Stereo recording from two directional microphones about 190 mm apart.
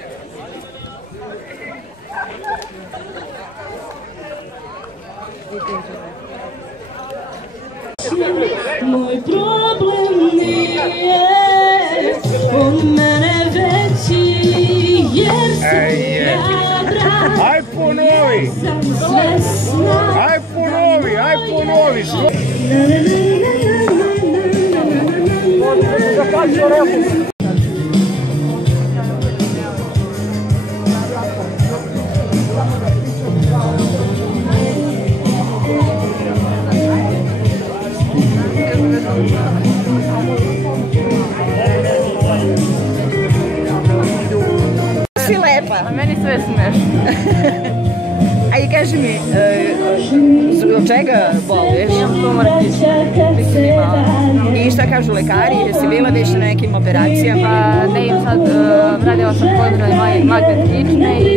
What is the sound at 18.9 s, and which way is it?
Music, 25° left (ahead or behind).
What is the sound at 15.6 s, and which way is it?
Music, 50° right (ahead or behind).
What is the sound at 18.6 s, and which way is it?
Music, 15° left (ahead or behind).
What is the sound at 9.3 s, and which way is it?
Music, 25° left (ahead or behind).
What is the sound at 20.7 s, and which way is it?
Music, 55° right (ahead or behind).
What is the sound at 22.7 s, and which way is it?
Music, 40° left (ahead or behind).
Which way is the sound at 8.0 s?
25° left (ahead or behind).